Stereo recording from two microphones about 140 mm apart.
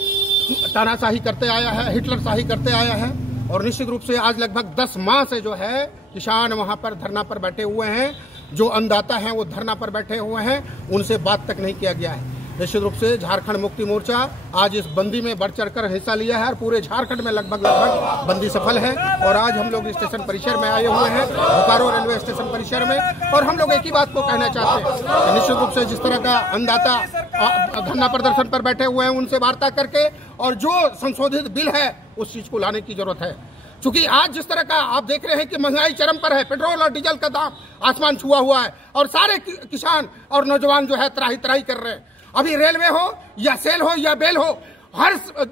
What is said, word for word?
तानाशाही करते आया है, हिटलर शाही करते आया है। और निश्चित रूप से आज लगभग दस माह से जो है किसान वहां पर धरना पर बैठे हुए हैं। जो अन्नदाता हैं वो धरना पर बैठे हुए हैं, उनसे बात तक नहीं किया गया है। निश्चित रूप से झारखंड मुक्ति मोर्चा आज इस बंदी में बढ़ चढ़कर हिस्सा लिया है और पूरे झारखंड में लगभग लगभग बंदी सफल है। और आज हम लोग स्टेशन परिसर में आए हुए हैं, बोकारो रेलवे स्टेशन परिसर में, और हम लोग एक ही बात को कहना चाहते हैं कि निश्चित रूप से जिस तरह का अन्नदाता धरना प्रदर्शन पर बैठे हुए हैं उनसे वार्ता करके और जो संशोधित बिल है उस चीज को लाने की जरूरत है। क्योंकि आज जिस तरह का आप देख रहे हैं कि महंगाई चरम पर है, पेट्रोल और डीजल का दाम आसमान छुआ हुआ है और सारे किसान और नौजवान जो है त्राही त्राही कर रहे हैं। अभी रेलवे हो या सेल हो या बेल हो, हर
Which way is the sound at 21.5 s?
20° left (ahead or behind).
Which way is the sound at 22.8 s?
20° left (ahead or behind).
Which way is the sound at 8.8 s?
10° left (ahead or behind).